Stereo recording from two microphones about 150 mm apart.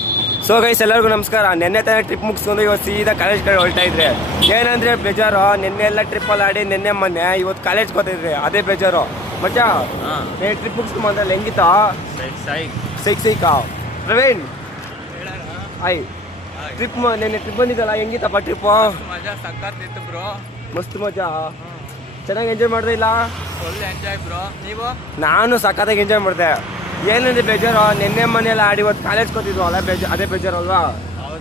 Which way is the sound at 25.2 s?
20° left (ahead or behind).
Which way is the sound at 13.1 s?
25° left (ahead or behind).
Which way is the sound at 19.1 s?
15° right (ahead or behind).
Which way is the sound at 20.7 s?
20° left (ahead or behind).